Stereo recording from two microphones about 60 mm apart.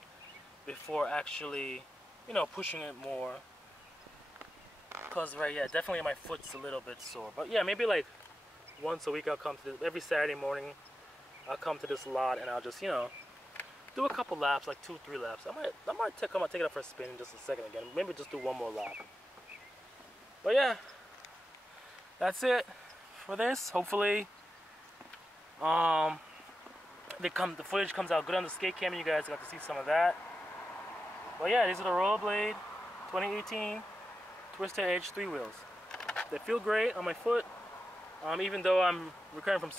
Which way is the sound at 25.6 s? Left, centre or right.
Centre.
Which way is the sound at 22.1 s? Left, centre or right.
Centre.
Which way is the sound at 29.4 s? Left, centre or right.
Left.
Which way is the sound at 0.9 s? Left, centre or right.
Centre.